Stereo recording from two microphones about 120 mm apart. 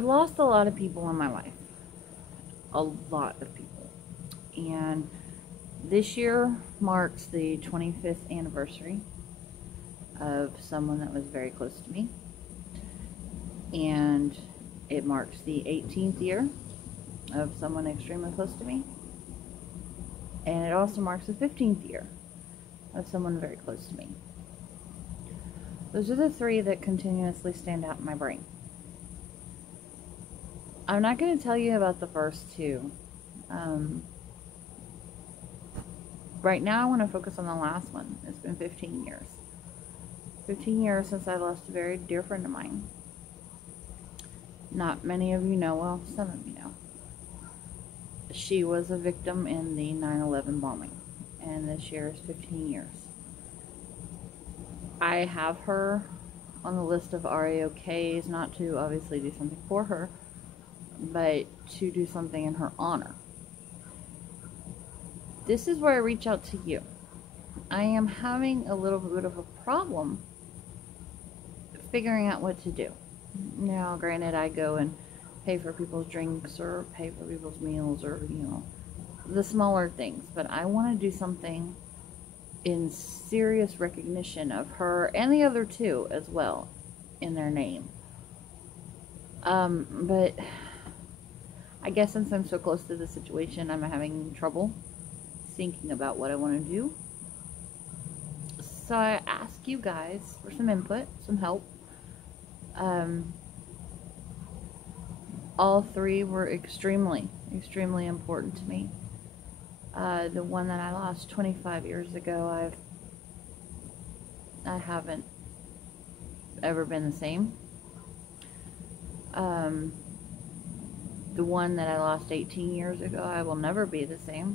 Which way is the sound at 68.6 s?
40° right (ahead or behind).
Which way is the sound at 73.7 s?
25° right (ahead or behind).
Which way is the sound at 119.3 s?
35° right (ahead or behind).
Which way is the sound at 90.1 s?
5° right (ahead or behind).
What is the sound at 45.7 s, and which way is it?
A woman's voice, 30° right (ahead or behind).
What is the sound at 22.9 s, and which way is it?
Speech, 30° right (ahead or behind).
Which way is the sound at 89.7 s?
30° right (ahead or behind).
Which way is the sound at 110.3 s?
35° right (ahead or behind).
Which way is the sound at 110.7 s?
15° right (ahead or behind).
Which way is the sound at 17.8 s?
10° right (ahead or behind).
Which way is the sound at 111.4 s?
30° right (ahead or behind).